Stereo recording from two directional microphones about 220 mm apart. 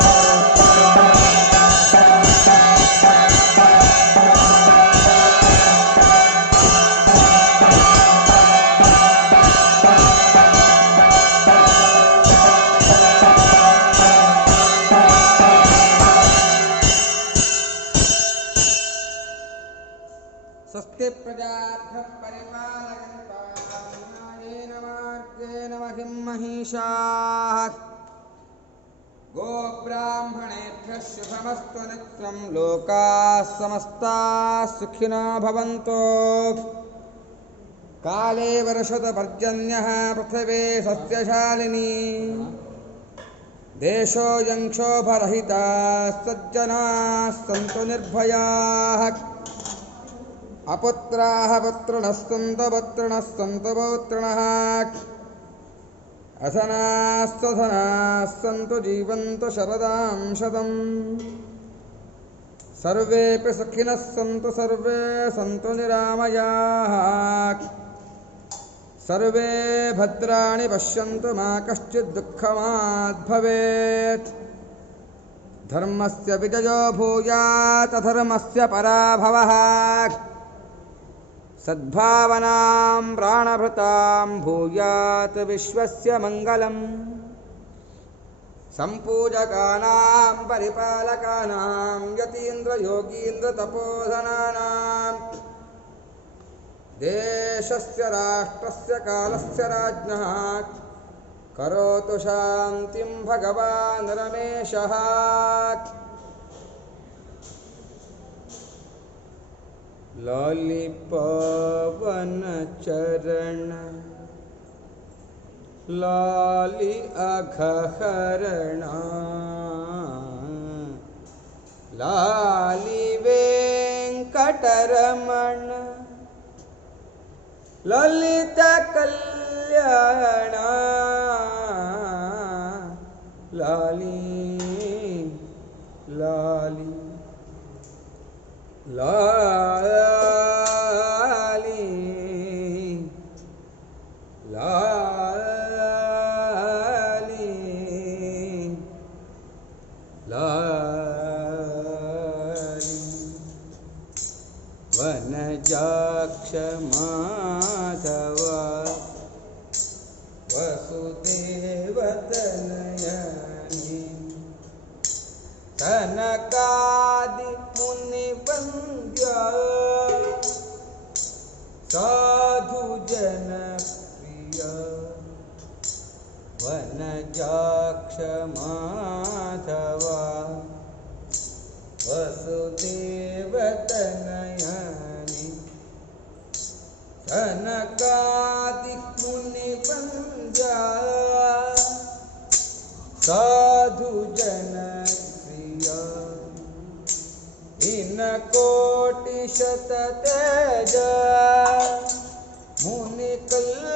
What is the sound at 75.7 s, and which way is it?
Mantra, 10° right (ahead or behind).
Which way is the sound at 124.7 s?
5° right (ahead or behind).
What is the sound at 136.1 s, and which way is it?
Mantra, 30° right (ahead or behind).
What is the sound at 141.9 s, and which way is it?
Music, 15° right (ahead or behind).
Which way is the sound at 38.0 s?
5° right (ahead or behind).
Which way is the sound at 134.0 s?
10° right (ahead or behind).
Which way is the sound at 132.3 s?
10° right (ahead or behind).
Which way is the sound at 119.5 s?
10° right (ahead or behind).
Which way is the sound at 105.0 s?
25° right (ahead or behind).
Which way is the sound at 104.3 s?
5° right (ahead or behind).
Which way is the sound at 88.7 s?
5° right (ahead or behind).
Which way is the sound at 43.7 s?
10° right (ahead or behind).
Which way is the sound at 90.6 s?
10° right (ahead or behind).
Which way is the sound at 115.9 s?
5° right (ahead or behind).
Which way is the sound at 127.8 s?
5° right (ahead or behind).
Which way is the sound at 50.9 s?
5° right (ahead or behind).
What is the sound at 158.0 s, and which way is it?
Music, 30° right (ahead or behind).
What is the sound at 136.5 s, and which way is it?
Mantra, 10° right (ahead or behind).